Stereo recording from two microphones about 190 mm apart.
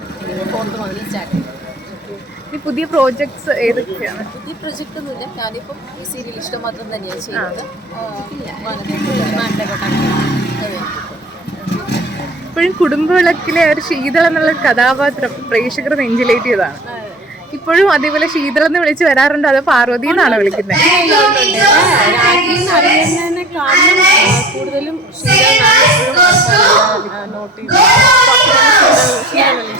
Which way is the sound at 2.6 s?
10° right (ahead or behind).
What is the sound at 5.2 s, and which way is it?
Speech, 20° left (ahead or behind).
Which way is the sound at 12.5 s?
Centre (ahead or behind).